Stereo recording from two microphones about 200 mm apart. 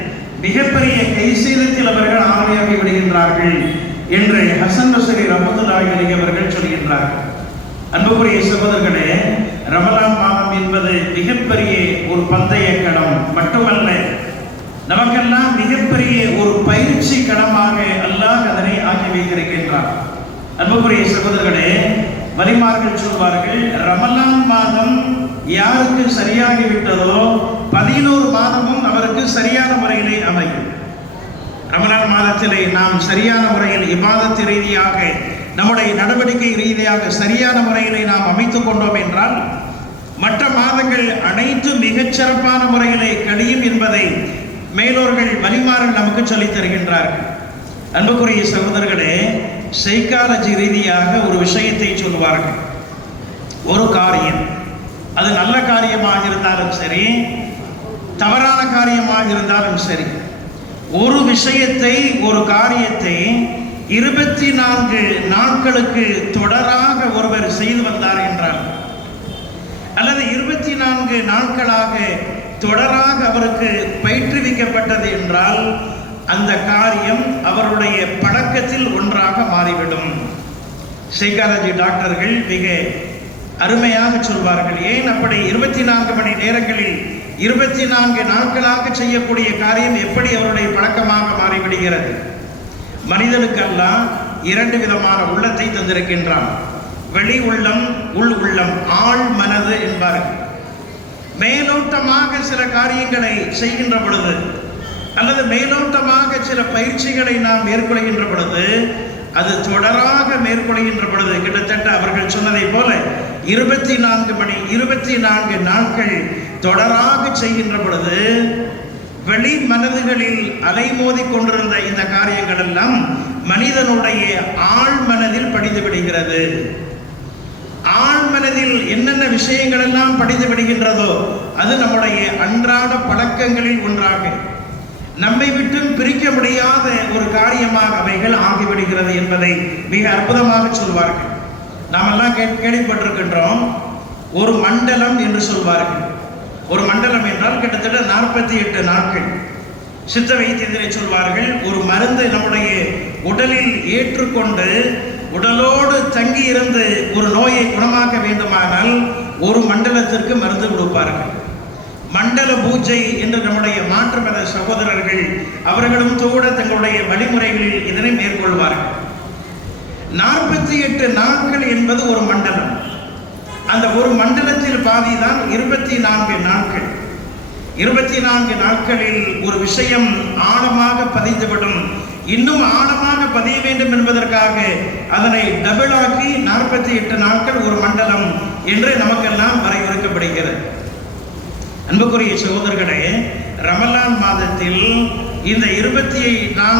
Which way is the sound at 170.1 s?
55° left (ahead or behind).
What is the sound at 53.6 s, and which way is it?
A man's voice, 55° left (ahead or behind).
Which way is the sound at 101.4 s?
55° left (ahead or behind).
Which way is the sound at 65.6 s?
55° left (ahead or behind).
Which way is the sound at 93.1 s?
55° left (ahead or behind).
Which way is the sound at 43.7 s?
55° left (ahead or behind).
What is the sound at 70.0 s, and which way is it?
A man's voice, 55° left (ahead or behind).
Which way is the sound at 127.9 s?
55° left (ahead or behind).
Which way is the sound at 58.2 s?
55° left (ahead or behind).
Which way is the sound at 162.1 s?
55° left (ahead or behind).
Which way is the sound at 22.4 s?
55° left (ahead or behind).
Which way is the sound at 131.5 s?
55° left (ahead or behind).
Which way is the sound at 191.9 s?
55° left (ahead or behind).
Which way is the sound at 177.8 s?
55° left (ahead or behind).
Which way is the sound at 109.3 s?
55° left (ahead or behind).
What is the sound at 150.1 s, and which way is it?
A man's voice, 55° left (ahead or behind).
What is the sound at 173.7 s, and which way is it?
A man's voice, 55° left (ahead or behind).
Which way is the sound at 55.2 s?
55° left (ahead or behind).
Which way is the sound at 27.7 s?
55° left (ahead or behind).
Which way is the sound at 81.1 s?
55° left (ahead or behind).